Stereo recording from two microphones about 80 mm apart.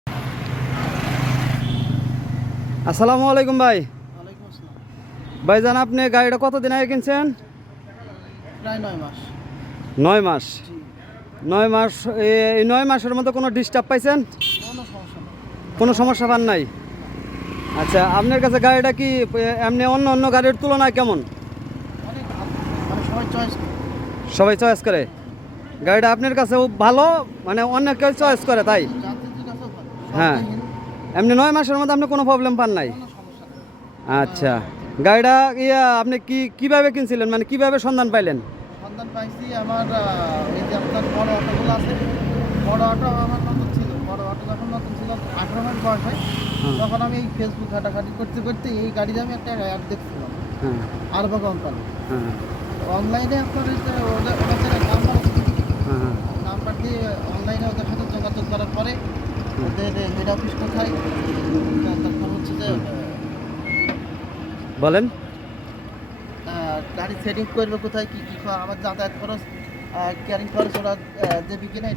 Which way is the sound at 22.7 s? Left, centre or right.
Right.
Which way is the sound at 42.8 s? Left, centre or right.
Right.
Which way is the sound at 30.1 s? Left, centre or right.
Right.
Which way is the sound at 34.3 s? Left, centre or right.
Right.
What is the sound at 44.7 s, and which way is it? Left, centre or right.
Vehicle, right.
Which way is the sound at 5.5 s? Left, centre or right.
Right.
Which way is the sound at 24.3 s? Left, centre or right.
Centre.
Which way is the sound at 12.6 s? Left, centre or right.
Right.